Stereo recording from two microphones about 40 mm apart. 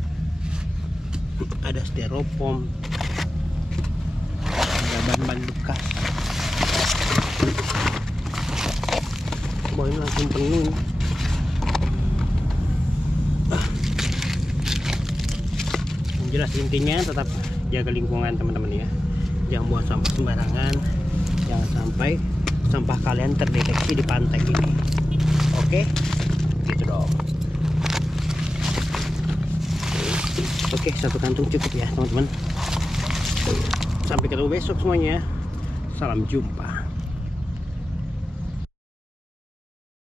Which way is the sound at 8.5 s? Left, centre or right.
Centre.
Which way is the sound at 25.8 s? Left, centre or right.
Centre.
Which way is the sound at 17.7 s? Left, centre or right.
Right.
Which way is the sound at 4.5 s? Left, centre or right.
Centre.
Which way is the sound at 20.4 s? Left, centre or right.
Centre.